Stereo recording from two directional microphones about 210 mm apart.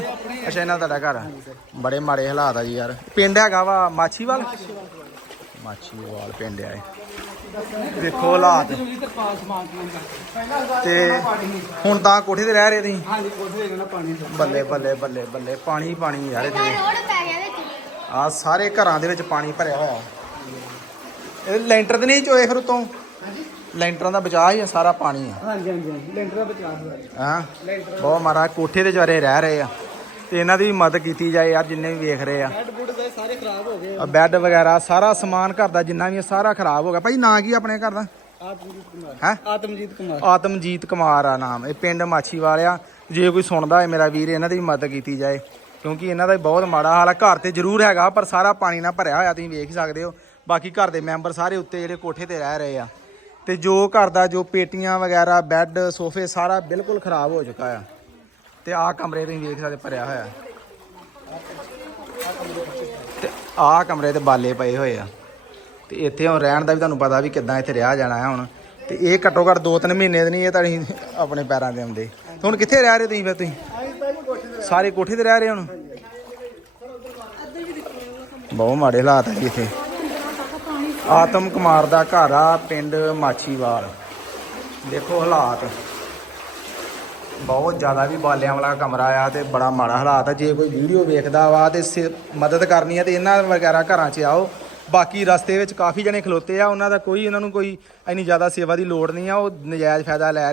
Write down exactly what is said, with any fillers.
ਅੱਛਾ ਇਹਨਾਂ ਤੁਹਾਡਾ ਘਰ ਬੜੇ ਮਾੜੇ ਹਾਲਾਤ ਆ ਜੀ ਯਾਰ। ਪਿੰਡ ਹੈਗਾ ਵਾ ਮਾਛੀਵਾਲ, ਮਾਛੀਵਾਲ ਪਿੰਡ ਆ। ਦੇਖੋ ਹਾਲਾਤ ਤੇ ਹੁਣ ਤਾਂ ਕੋਠੇ ਤੇ ਰਹਿ ਰਹੇ ਤੁਸੀਂ। ਬੱਲੇ ਬੱਲੇ ਬੱਲੇ ਬੱਲੇ ਪਾਣੀ ਪਾਣੀ ਯਾਰ ਇੱਥੇ ਆ ਸਾਰੇ ਘਰਾਂ ਦੇ ਵਿੱਚ ਪਾਣੀ ਭਰਿਆ ਹੋਇਆ। ਇਹ ਲੈਂਟਰ ਤੇ ਨਹੀਂ ਚੋਏ ਫਿਰ ਉਤੋਂ? ਲੈਂਟਰਾਂ ਦਾ ਬਚਾਅ ਹੀ ਸਾਰਾ ਪਾਣੀ ਆ। ਹਾਂਜੀ ਹਾਂਜੀ ਲੈਂਟਰ ਦਾ ਬਚਾਅ ਹਾਂ ਬਹੁਤ ਮਾਰਾ। ਕੋਠੇ ਤੇ ਚਾਰੇ ਰਹਿ ਰਹੇ ਆ ਤੇ ਇਹਨਾਂ ਦੀ ਵੀ ਮਦਦ ਕੀਤੀ ਜਾਏ ਯਾਰ ਜਿੰਨੇ ਵੀ ਵੇਖ ਰਹੇ ਆ। ਸਾਰੇ ਖਰਾਬ ਹੋ ਗਏ, ਬੈੱਡ ਵਗੈਰਾ ਸਾਰਾ ਸਮਾਨ ਘਰ ਦਾ ਜਿੰਨਾ ਵੀ ਸਾਰਾ ਖਰਾਬ ਹੋ ਗਿਆ। ਭਾਈ ਨਾਂ ਕੀ ਆਪਣੇ ਘਰ ਦਾ? ਆਤਮਜੀਤ ਕੁਮਾਰ ਹੈ। ਆਤਮਜੀਤ ਕੁਮਾਰ ਆਤਮਜੀਤ ਕੁਮਾਰ ਆ ਨਾਮ। ਇਹ ਪਿੰਡ ਮਾਛੀਵਾਲ ਆ। ਜੇ ਕੋਈ ਸੁਣਦਾ ਹੋਏ ਮੇਰਾ ਵੀਰ ਇਹਨਾਂ ਦੀ ਵੀ ਮਦਦ ਕੀਤੀ ਜਾਏ ਕਿਉਂਕਿ ਇਹਨਾਂ ਦਾ ਬਹੁਤ ਮਾੜਾ ਹਾਲ ਆ। ਘਰ ਤੇ ਜ਼ਰੂਰ ਹੈਗਾ ਪਰ ਸਾਰਾ ਪਾਣੀ ਨਾਲ ਭਰਿਆ ਹੋਇਆ ਤੁਸੀਂ ਵੇਖ ਹੀ ਸਕਦੇ ਹੋ। ਬਾਕੀ ਘਰ ਦੇ ਮੈਂਬਰ ਸਾਰੇ ਉੱਤੇ ਜਿਹੜੇ ਕੋਠੇ ਤੇ ਰਹਿ ਰਹੇ ਆ ਤੇ ਜੋ ਘਰ ਦਾ ਜੋ ਪੇਟੀਆਂ ਵਗੈਰਾ ਬੈੱਡ ਸੋਫੇ ਸਾਰਾ ਬਿਲਕੁਲ ਖਰਾਬ ਹੋ ਚੁੱਕਾ ਆ। ਤੇ ਆਹ ਕਮਰੇ ਤੁਸੀਂ ਵੇਖ ਸਕਦੇ ਭਰਿਆ ਹੋਇਆ ਤੇ ਆਹ ਕਮਰੇ ਤੇ ਬਾਲੇ ਪਏ ਹੋਏ ਆ। ਤੇ ਇੱਥੇ ਹੁਣ ਰਹਿਣ ਦਾ ਵੀ ਤੁਹਾਨੂੰ ਪਤਾ ਵੀ ਕਿੱਦਾਂ ਇੱਥੇ ਰਿਹਾ ਜਾਣਾ ਹੈ ਹੁਣ। ਤੇ ਇਹ ਘੱਟੋ ਘੱਟ ਦੋ ਤਿੰਨ ਮਹੀਨੇ ਦੇ ਨਹੀਂ ਇਹ ਤਾਂ ਆਪਣੇ ਪੈਰਾਂ ਤੇ ਆਉਂਦੇ। ਹੁਣ ਕਿੱਥੇ ਰਹਿ ਰਹੇ ਤੁਸੀਂ ਫਿਰ? ਤੁਸੀਂ ਸਾਰੇ ਕੋਠੇ ਤੇ ਰਹਿ ਰਹੇ ਹੁਣ? ਬਹੁਤ ਮਾੜੇ ਹਾਲਾਤ ਆ ਜੀ ਇੱਥੇ। ਆਤਮ ਕੁਮਾਰ ਦਾ ਘਰ ਆ ਪਿੰਡ ਮਾਛੀਵਾਲ। ਦੇਖੋ ਹਾਲਾਤ ਬਹੁਤ ਜ਼ਿਆਦਾ ਵੀ ਬਾਲਿਆਂ ਵਾਲਾ ਕਮਰਾ ਆ ਤੇ ਬੜਾ ਮਾੜਾ ਹਾਲਾਤ ਆ। ਜੇ ਕੋਈ ਵੀਡੀਓ ਵੇਖਦਾ ਵਾ ਤੇ ਮਦਦ ਕਰਨੀ ਆ ਤੇ ਇਹਨਾਂ ਵਗੈਰਾ ਘਰਾਂ 'ਚ ਆਓ। ਬਾਕੀ ਰਸਤੇ ਵਿੱਚ ਕਾਫੀ ਜਣੇ ਖਲੋਤੇ ਆ, ਉਹਨਾਂ ਦਾ ਕੋਈ ਉਹਨਾਂ ਨੂੰ ਕੋਈ ਇੰਨੀ ਜ਼ਿਆਦਾ ਸੇਵਾ ਦੀ ਲੋੜ ਨਹੀਂ ਆ। ਉਹ ਨਜਾਇਜ਼ ਫਾਇਦਾ ਲੈ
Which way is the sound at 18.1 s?
10° left (ahead or behind).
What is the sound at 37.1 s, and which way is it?
Speech, 20° left (ahead or behind).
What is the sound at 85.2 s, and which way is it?
A man's voice, 10° left (ahead or behind).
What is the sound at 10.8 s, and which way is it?
A man's voice, 15° left (ahead or behind).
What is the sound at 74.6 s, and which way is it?
Speech, 5° left (ahead or behind).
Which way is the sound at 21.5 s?
10° left (ahead or behind).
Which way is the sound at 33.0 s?
50° left (ahead or behind).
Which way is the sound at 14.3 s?
10° left (ahead or behind).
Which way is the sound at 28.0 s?
15° left (ahead or behind).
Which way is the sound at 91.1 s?
5° right (ahead or behind).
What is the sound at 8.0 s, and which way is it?
A man's voice, 10° left (ahead or behind).